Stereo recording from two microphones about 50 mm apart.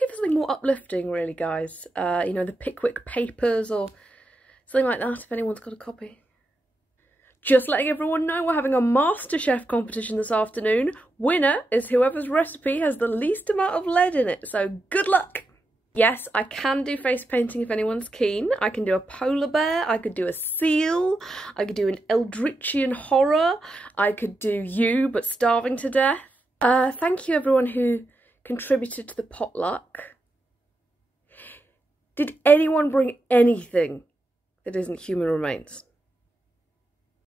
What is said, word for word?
Give us something more uplifting, really, guys. Uh, you know, the Pickwick Papers or something like that, if anyone's got a copy. Just letting everyone know we're having a MasterChef competition this afternoon. Winner is whoever's recipe has the least amount of lead in it, so good luck! Yes, I can do face painting if anyone's keen. I can do a polar bear, I could do a seal, I could do an Eldritchian horror, I could do you but starving to death. Uh, thank you everyone who contributed to the potluck. Did anyone bring anything that isn't human remains?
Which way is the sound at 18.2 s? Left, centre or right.
Centre.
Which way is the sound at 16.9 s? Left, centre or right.
Left.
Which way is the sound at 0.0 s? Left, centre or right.
Left.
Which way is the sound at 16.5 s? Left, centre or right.
Centre.